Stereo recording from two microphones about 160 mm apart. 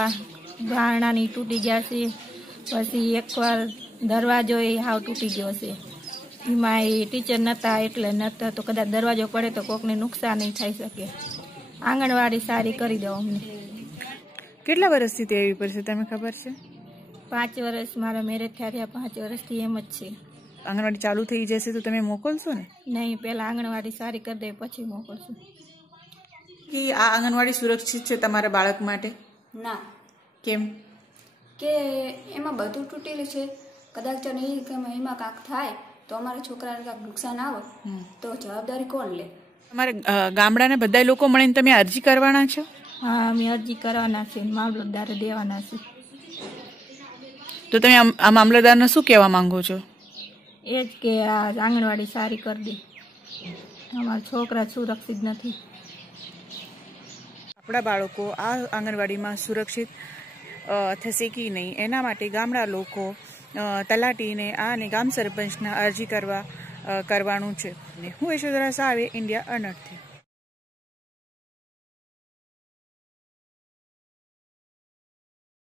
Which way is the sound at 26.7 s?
25° left (ahead or behind).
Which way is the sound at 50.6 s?
25° left (ahead or behind).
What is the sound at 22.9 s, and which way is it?
A woman's voice, 5° right (ahead or behind).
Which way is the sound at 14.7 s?
15° left (ahead or behind).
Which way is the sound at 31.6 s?
5° right (ahead or behind).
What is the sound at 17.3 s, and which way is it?
A woman's voice, 5° right (ahead or behind).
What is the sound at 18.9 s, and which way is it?
A woman's voice, 5° right (ahead or behind).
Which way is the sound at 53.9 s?
20° left (ahead or behind).